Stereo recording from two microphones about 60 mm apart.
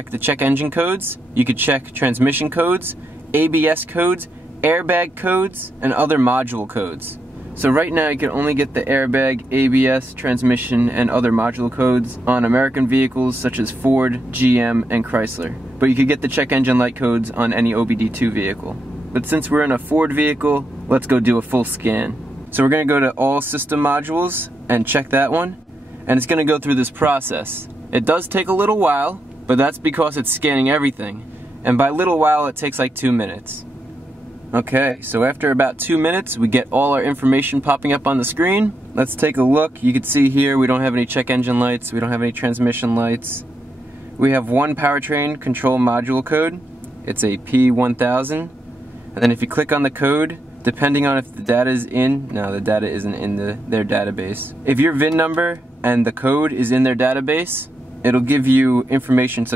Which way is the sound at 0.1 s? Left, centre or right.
Right.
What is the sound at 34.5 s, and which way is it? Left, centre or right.
Speech, right.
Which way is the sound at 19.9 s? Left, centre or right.
Right.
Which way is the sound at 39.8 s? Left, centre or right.
Right.